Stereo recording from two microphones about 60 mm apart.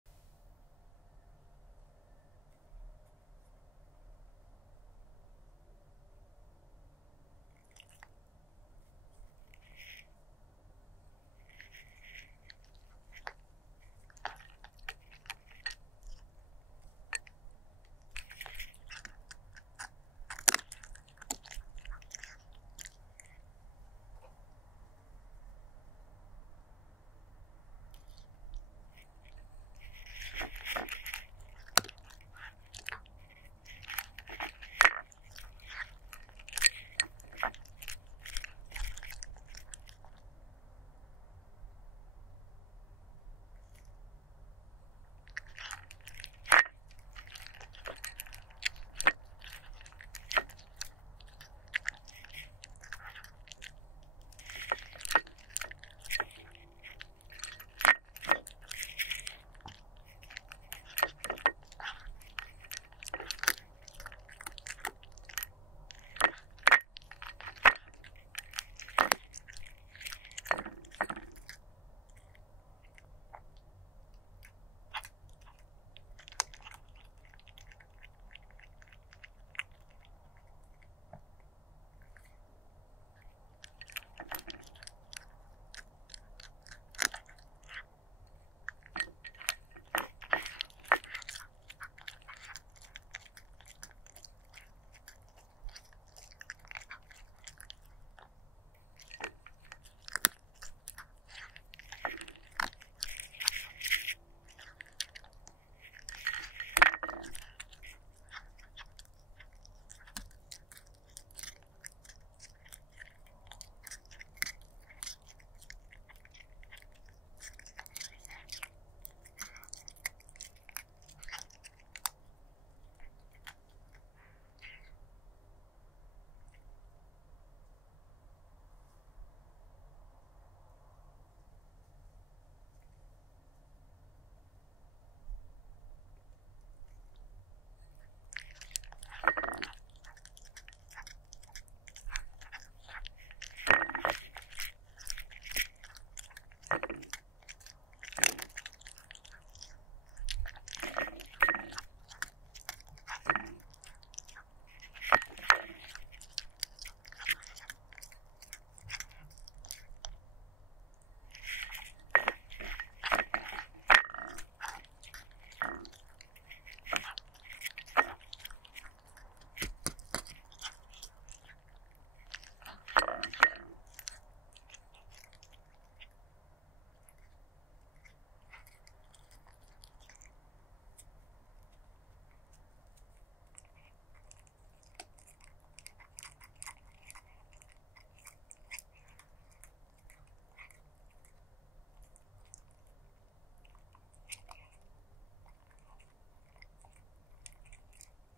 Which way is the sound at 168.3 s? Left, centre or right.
Centre.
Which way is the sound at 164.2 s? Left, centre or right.
Centre.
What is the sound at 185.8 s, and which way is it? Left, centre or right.
Biting, right.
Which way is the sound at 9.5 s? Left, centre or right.
Right.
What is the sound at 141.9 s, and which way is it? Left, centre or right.
Chewing, right.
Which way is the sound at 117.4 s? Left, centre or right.
Centre.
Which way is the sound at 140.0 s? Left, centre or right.
Centre.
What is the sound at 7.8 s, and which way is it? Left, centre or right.
Chewing, centre.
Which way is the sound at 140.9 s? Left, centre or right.
Centre.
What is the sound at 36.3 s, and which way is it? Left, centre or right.
Crunch, right.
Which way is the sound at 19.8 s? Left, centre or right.
Centre.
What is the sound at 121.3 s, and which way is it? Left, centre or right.
Chewing, centre.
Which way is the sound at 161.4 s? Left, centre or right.
Right.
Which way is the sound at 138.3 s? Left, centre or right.
Centre.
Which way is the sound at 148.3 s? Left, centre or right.
Right.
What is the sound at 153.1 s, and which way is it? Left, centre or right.
Chewing, right.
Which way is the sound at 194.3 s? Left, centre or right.
Right.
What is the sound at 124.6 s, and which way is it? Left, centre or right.
Cat, centre.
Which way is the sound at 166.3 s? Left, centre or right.
Right.